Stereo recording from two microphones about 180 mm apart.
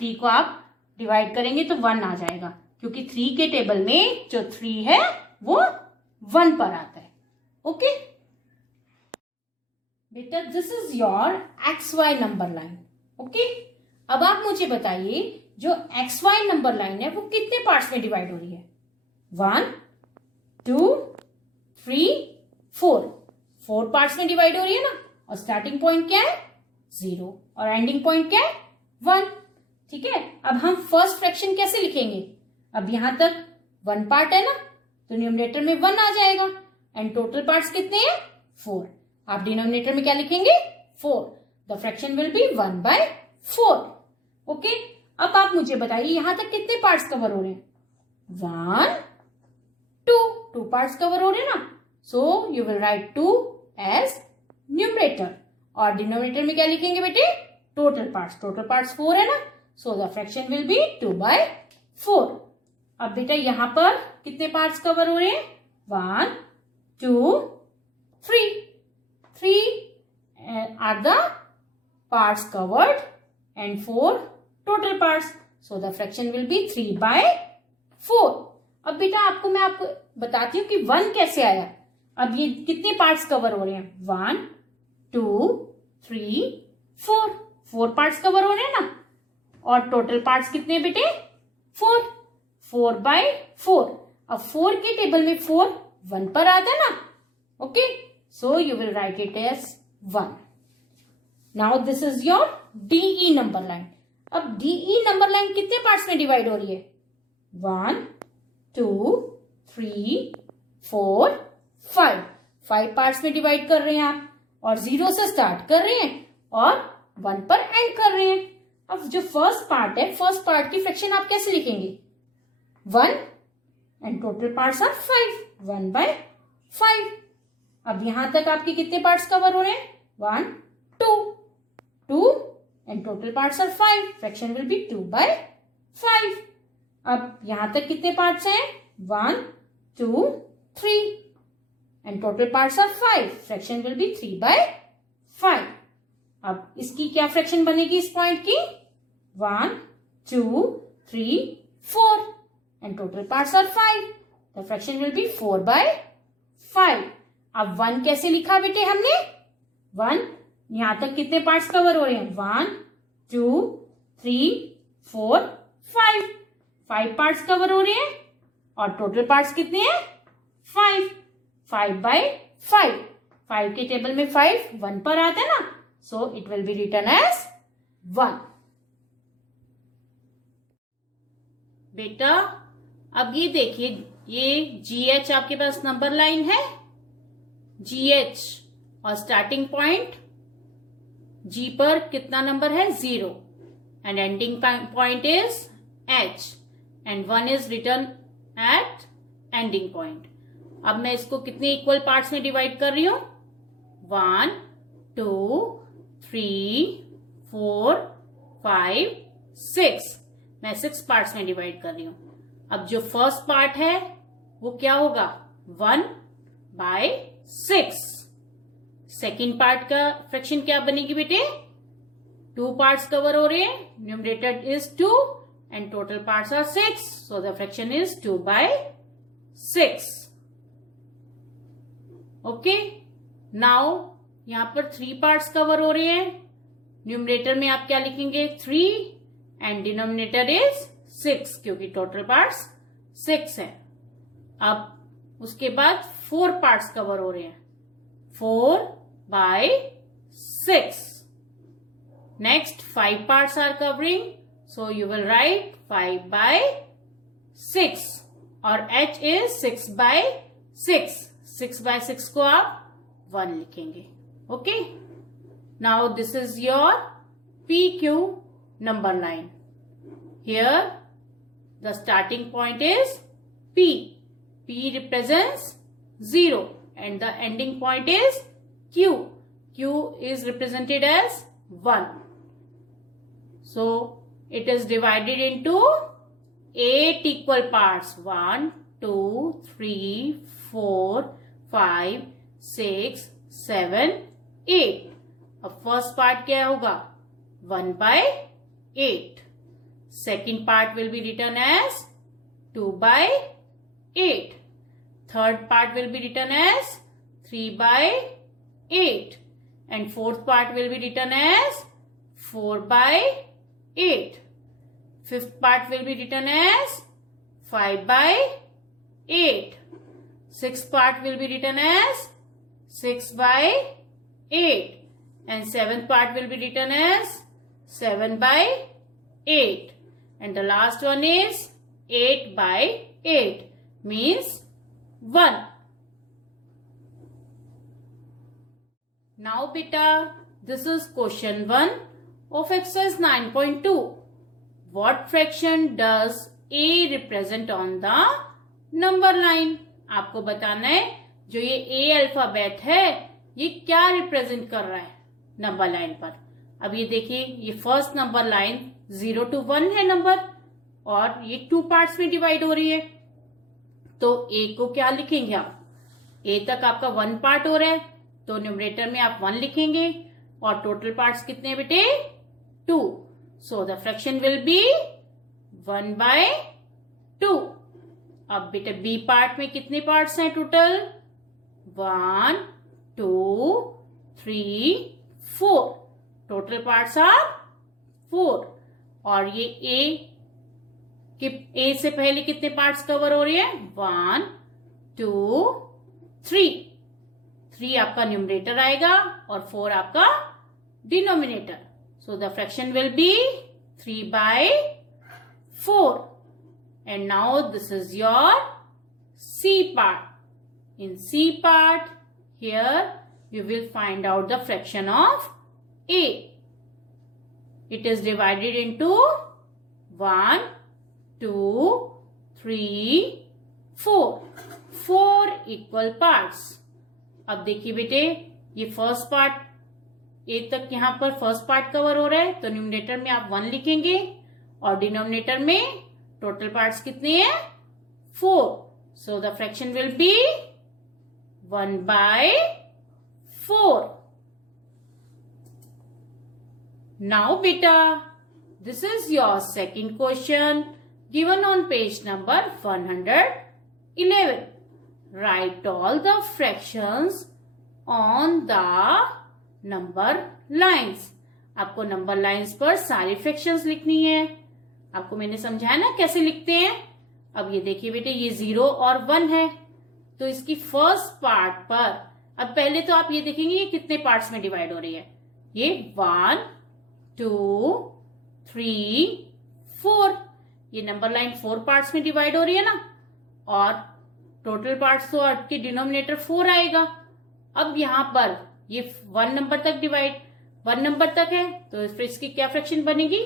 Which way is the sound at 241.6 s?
45° left (ahead or behind).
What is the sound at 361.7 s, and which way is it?
A woman's voice, 50° left (ahead or behind).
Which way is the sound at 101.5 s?
30° left (ahead or behind).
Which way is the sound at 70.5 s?
15° left (ahead or behind).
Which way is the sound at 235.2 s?
45° left (ahead or behind).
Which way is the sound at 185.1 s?
40° left (ahead or behind).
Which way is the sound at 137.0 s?
15° left (ahead or behind).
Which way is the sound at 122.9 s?
20° left (ahead or behind).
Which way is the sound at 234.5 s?
45° left (ahead or behind).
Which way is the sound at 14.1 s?
25° left (ahead or behind).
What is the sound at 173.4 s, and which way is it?
A woman's voice, 10° left (ahead or behind).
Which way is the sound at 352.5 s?
45° left (ahead or behind).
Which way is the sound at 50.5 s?
20° left (ahead or behind).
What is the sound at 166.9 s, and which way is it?
A woman's voice, 5° left (ahead or behind).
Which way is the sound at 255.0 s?
45° left (ahead or behind).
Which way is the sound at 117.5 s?
20° left (ahead or behind).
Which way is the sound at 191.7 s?
45° left (ahead or behind).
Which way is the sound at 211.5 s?
40° left (ahead or behind).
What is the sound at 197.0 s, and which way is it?
A woman's voice, 45° left (ahead or behind).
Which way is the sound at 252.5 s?
45° left (ahead or behind).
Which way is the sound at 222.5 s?
45° left (ahead or behind).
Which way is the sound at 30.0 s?
20° left (ahead or behind).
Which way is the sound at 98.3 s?
15° left (ahead or behind).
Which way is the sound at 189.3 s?
40° left (ahead or behind).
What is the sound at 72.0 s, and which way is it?
A woman's voice, 20° left (ahead or behind).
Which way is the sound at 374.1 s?
45° left (ahead or behind).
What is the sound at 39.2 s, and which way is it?
A woman's voice, 25° left (ahead or behind).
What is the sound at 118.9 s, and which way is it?
A woman's voice, 20° left (ahead or behind).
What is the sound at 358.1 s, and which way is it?
A woman's voice, 45° left (ahead or behind).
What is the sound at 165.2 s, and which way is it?
A woman's voice, 10° left (ahead or behind).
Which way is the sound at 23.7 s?
25° left (ahead or behind).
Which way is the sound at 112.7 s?
25° left (ahead or behind).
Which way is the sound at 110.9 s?
20° left (ahead or behind).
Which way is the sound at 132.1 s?
20° left (ahead or behind).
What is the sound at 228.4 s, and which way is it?
A woman's voice, 45° left (ahead or behind).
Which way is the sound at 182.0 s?
45° left (ahead or behind).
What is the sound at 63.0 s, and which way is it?
A woman's voice, 15° left (ahead or behind).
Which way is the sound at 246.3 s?
50° left (ahead or behind).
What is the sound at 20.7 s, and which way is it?
A woman's voice, 15° left (ahead or behind).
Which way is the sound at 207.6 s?
45° left (ahead or behind).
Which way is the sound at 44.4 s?
20° left (ahead or behind).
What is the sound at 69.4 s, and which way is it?
A child's voice, 20° left (ahead or behind).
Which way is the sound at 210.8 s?
40° left (ahead or behind).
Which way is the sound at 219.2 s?
45° left (ahead or behind).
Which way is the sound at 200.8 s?
45° left (ahead or behind).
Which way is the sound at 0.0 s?
10° left (ahead or behind).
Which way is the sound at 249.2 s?
45° left (ahead or behind).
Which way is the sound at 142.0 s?
20° left (ahead or behind).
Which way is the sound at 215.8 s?
45° left (ahead or behind).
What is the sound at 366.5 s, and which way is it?
A woman's voice, 45° left (ahead or behind).